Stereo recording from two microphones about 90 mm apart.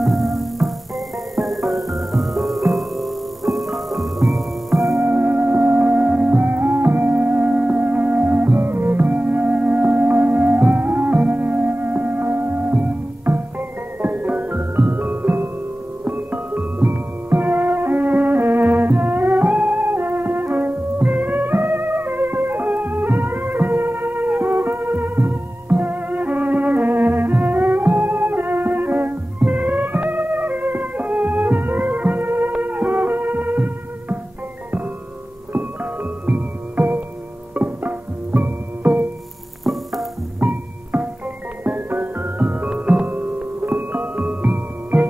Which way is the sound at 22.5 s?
20° right (ahead or behind).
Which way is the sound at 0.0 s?
Centre (ahead or behind).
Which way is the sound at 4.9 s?
25° right (ahead or behind).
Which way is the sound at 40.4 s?
15° right (ahead or behind).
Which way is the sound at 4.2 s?
Centre (ahead or behind).